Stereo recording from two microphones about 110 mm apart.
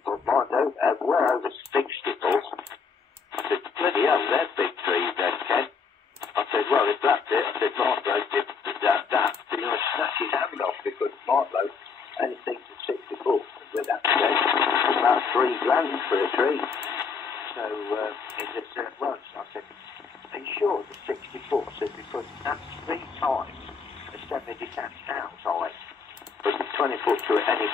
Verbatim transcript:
to find out as well the big stickles. I said, bloody hell, they're big trees then, Ken. I said, well, if that's it, I said, Martlow did that, that. So you're going to snatch his hand off because Martlow only thinks it's sixty foot. With that, it's about three grand for a tree. So uh, he just said, well, I said, are you sure the sixty foot? I said, because that's three times a semi-detached house height. But it's twenty foot to any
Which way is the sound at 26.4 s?
20° right (ahead or behind).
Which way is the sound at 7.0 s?
20° right (ahead or behind).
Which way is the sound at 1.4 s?
25° right (ahead or behind).